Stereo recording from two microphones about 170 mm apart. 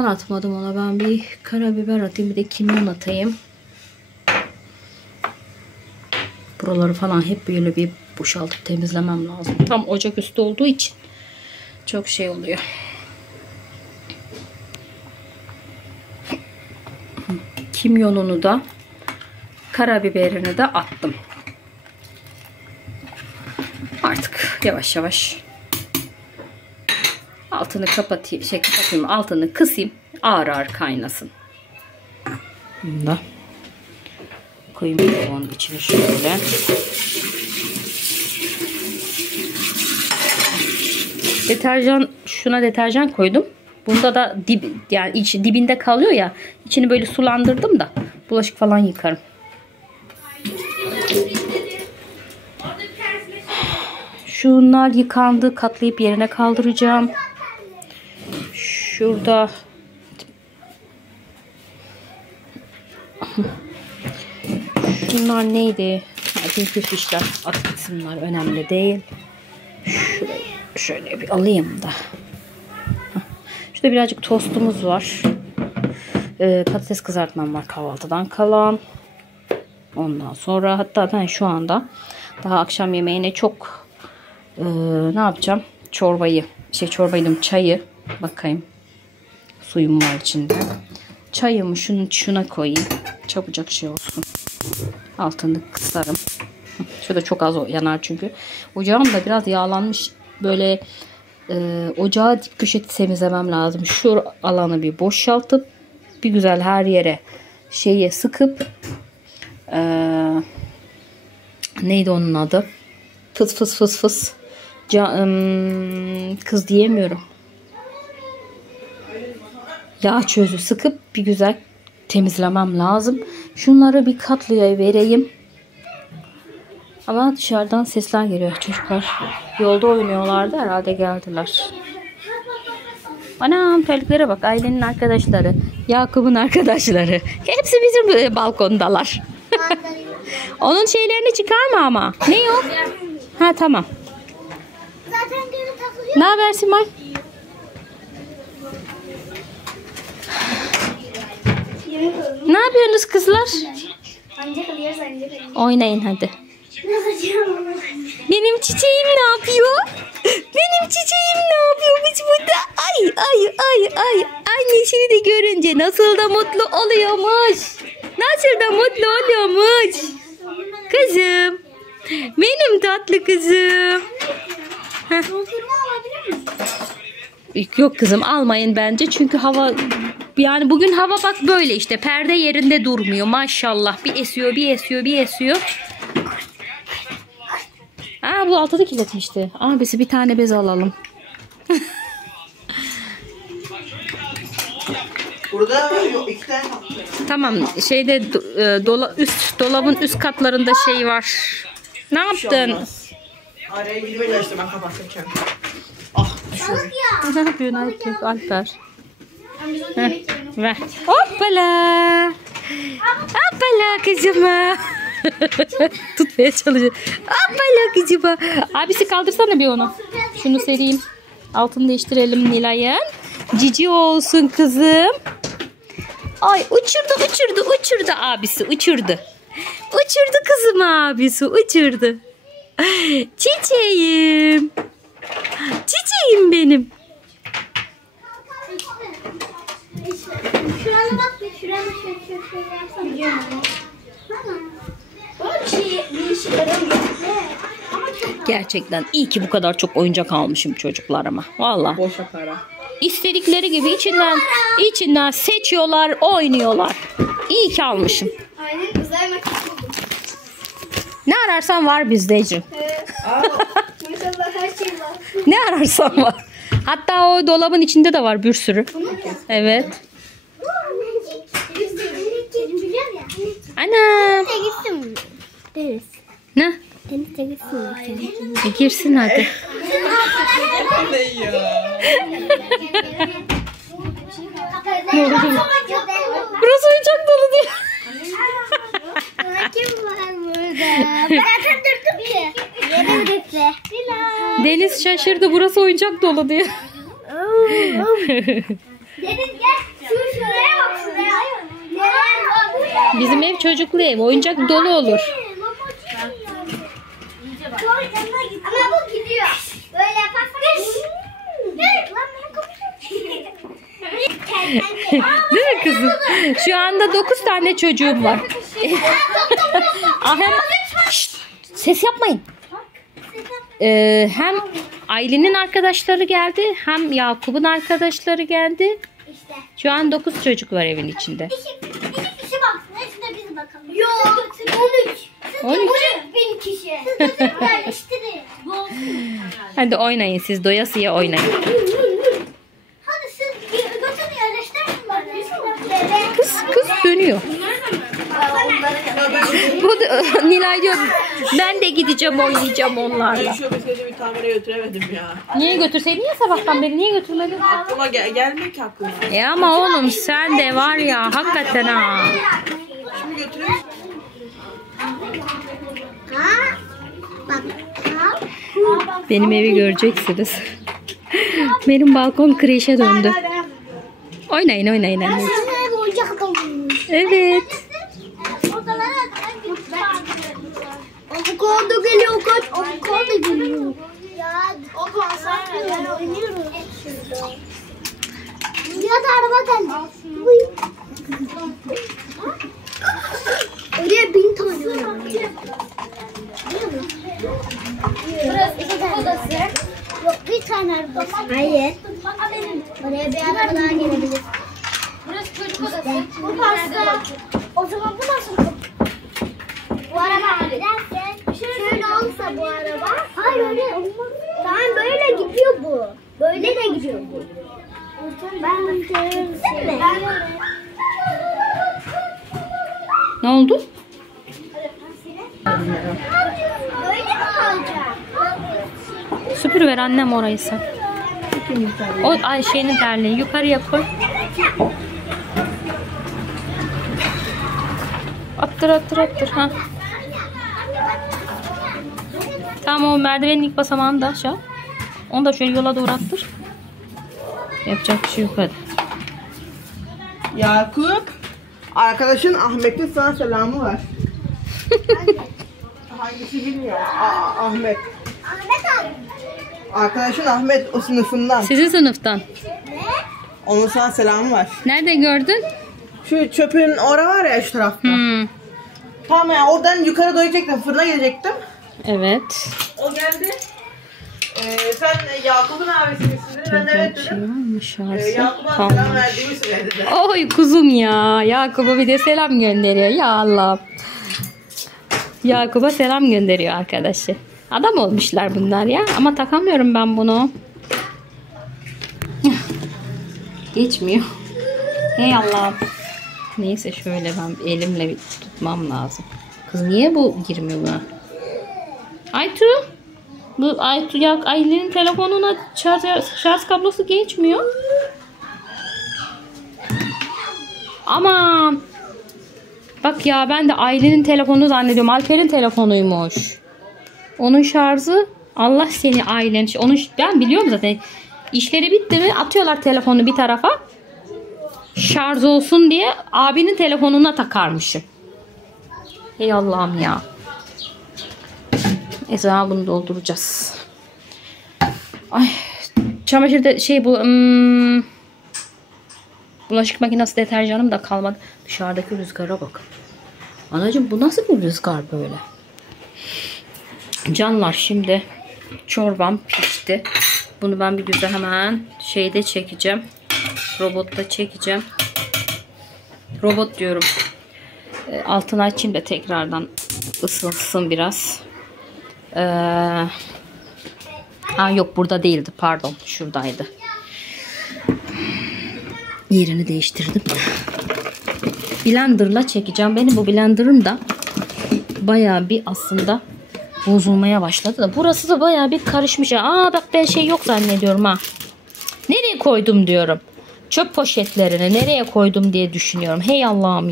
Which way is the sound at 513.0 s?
10° right (ahead or behind).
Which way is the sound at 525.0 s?
10° right (ahead or behind).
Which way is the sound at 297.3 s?
Centre (ahead or behind).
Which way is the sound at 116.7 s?
20° right (ahead or behind).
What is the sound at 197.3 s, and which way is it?
A woman's voice, 15° right (ahead or behind).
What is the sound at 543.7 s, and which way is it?
Speech, 10° right (ahead or behind).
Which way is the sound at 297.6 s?
20° right (ahead or behind).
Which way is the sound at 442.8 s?
10° right (ahead or behind).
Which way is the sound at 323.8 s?
20° right (ahead or behind).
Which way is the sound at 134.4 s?
15° right (ahead or behind).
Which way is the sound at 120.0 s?
20° right (ahead or behind).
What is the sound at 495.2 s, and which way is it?
Speech, 10° left (ahead or behind).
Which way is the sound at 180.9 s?
20° right (ahead or behind).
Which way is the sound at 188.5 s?
35° right (ahead or behind).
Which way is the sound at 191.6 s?
55° right (ahead or behind).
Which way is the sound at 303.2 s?
30° right (ahead or behind).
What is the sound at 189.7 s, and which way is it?
Speech, 65° right (ahead or behind).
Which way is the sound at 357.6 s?
50° right (ahead or behind).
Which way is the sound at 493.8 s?
45° left (ahead or behind).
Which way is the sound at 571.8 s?
15° right (ahead or behind).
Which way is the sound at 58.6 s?
15° right (ahead or behind).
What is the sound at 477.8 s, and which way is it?
A woman's voice, 15° right (ahead or behind).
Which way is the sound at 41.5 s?
15° right (ahead or behind).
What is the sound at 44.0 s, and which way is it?
A woman's voice, 10° right (ahead or behind).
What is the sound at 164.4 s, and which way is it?
A woman's voice, 20° right (ahead or behind).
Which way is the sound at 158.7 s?
10° right (ahead or behind).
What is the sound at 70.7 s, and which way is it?
Speech, 15° right (ahead or behind).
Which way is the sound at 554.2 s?
10° right (ahead or behind).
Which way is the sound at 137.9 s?
5° right (ahead or behind).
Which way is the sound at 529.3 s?
5° right (ahead or behind).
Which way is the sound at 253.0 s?
20° right (ahead or behind).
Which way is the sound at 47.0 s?
5° right (ahead or behind).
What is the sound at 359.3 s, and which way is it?
A woman's voice, 15° right (ahead or behind).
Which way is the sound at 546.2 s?
5° right (ahead or behind).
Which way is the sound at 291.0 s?
60° right (ahead or behind).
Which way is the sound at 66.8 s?
40° right (ahead or behind).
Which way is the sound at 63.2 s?
20° right (ahead or behind).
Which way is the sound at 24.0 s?
15° right (ahead or behind).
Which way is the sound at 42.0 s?
5° right (ahead or behind).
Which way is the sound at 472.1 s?
25° right (ahead or behind).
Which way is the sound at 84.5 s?
20° right (ahead or behind).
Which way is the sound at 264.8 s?
15° right (ahead or behind).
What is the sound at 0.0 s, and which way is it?
Speech, 30° right (ahead or behind).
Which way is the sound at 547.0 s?
10° right (ahead or behind).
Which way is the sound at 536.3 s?
10° right (ahead or behind).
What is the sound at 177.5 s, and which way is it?
Speech, 30° right (ahead or behind).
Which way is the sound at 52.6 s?
15° right (ahead or behind).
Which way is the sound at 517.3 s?
15° right (ahead or behind).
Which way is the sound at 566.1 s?
10° right (ahead or behind).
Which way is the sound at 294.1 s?
40° right (ahead or behind).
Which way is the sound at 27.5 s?
20° right (ahead or behind).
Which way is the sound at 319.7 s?
25° right (ahead or behind).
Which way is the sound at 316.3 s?
10° right (ahead or behind).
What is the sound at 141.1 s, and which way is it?
A woman's voice, 15° right (ahead or behind).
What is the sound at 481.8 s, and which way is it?
Speech, 20° right (ahead or behind).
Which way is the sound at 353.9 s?
45° right (ahead or behind).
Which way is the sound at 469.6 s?
15° right (ahead or behind).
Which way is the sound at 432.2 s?
10° right (ahead or behind).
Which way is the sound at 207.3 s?
20° right (ahead or behind).